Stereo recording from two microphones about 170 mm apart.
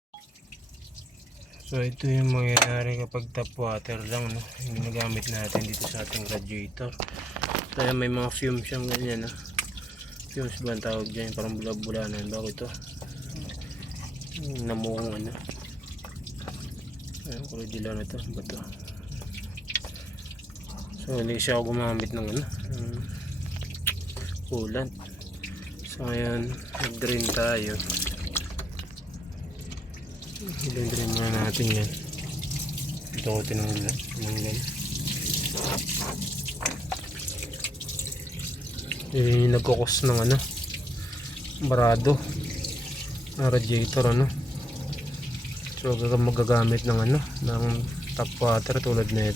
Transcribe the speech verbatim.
So ito yung mangyayari kapag tap water lang, no? Yung ginagamit natin dito sa ating radiator. Kaya may mga fumes siyang ganyan, no? Fumes ba ang tawag dyan? Parang bula-bulanan. Bakit ito? Namuong ano. Ayun, kulay dilaw na ito. Bato. So hindi siya ako gumamit ng ano, um, coolant. So ngayon mag-drain tayo. I-drain muna natin yan. Ito ko tinanggal. Tinanggal. Eh, nagkukos ng ano, barado na radiator, ano. So magagamit ng ano, ng tap water tulad nito.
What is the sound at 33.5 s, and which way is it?
Speech, 5° right (ahead or behind).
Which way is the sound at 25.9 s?
15° left (ahead or behind).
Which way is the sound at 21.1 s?
15° left (ahead or behind).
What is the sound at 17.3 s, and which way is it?
Speech, 10° left (ahead or behind).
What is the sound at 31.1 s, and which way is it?
Speech, 15° left (ahead or behind).